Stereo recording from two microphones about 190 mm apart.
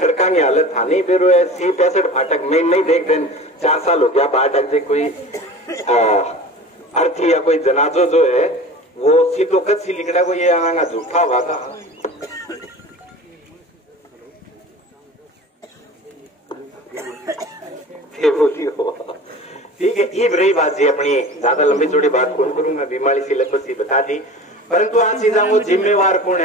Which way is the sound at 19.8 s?
35° left (ahead or behind).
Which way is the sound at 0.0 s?
35° left (ahead or behind).